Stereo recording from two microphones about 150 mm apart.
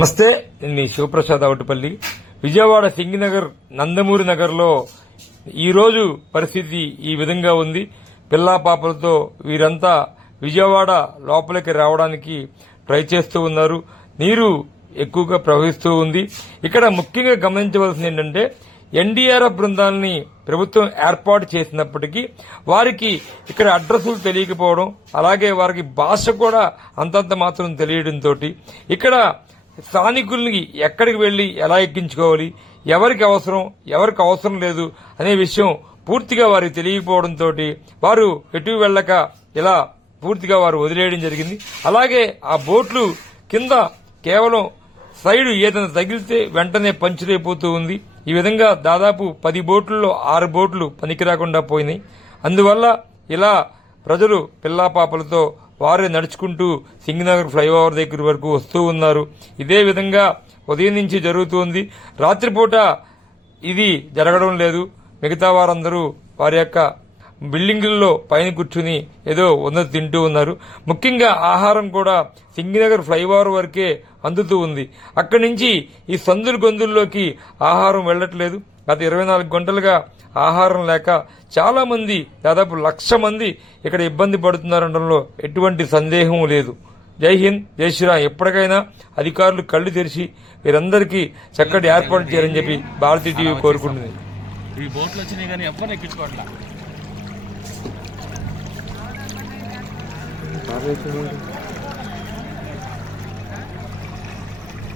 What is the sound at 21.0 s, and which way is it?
A man's voice, 10° left (ahead or behind).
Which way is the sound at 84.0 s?
Centre (ahead or behind).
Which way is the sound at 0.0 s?
20° left (ahead or behind).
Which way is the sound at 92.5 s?
Centre (ahead or behind).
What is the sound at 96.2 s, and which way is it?
Speech, 65° right (ahead or behind).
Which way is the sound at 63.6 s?
10° left (ahead or behind).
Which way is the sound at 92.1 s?
15° right (ahead or behind).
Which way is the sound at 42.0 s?
Centre (ahead or behind).